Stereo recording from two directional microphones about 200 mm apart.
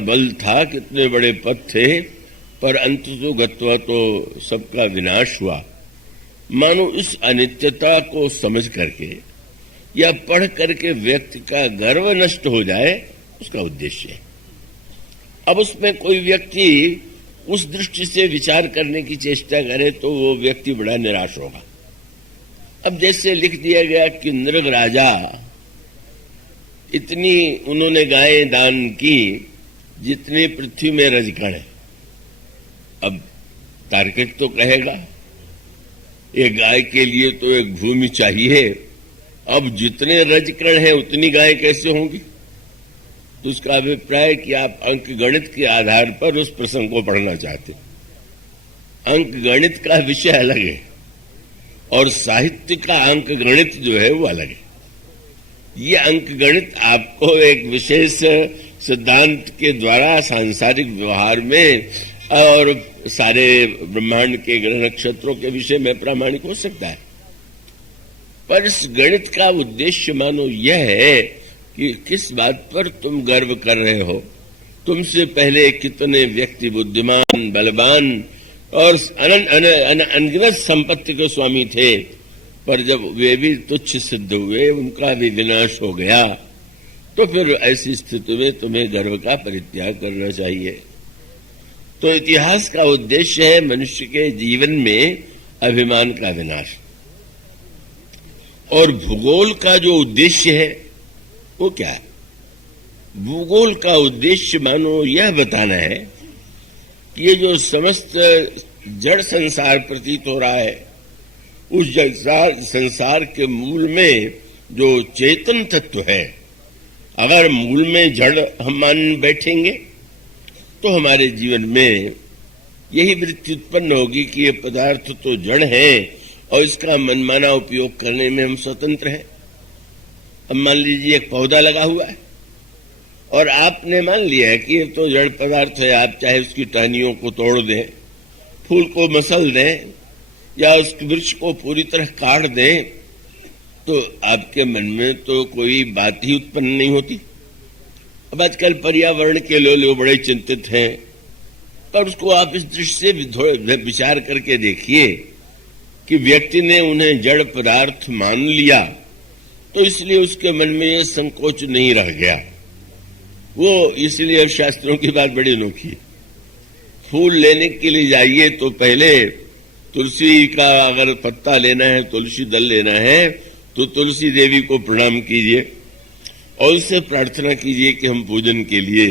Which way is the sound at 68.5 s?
40° right (ahead or behind).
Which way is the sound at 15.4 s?
35° right (ahead or behind).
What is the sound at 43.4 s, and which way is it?
A man's voice, 40° right (ahead or behind).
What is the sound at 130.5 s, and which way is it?
A man's voice, 35° right (ahead or behind).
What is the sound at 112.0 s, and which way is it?
A man's voice, 40° right (ahead or behind).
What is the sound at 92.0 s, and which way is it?
A man's voice, 40° right (ahead or behind).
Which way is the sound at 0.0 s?
40° right (ahead or behind).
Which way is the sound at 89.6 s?
40° right (ahead or behind).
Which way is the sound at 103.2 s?
40° right (ahead or behind).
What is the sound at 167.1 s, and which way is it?
A man's voice, 35° right (ahead or behind).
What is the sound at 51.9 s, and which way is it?
A man's voice, 35° right (ahead or behind).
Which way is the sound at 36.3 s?
40° right (ahead or behind).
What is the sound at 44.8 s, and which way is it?
A man's voice, 40° right (ahead or behind).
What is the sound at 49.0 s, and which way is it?
A man's voice, 40° right (ahead or behind).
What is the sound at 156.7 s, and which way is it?
A man's voice, 35° right (ahead or behind).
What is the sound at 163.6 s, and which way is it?
A man's voice, 40° right (ahead or behind).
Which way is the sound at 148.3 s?
35° right (ahead or behind).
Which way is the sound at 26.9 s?
40° right (ahead or behind).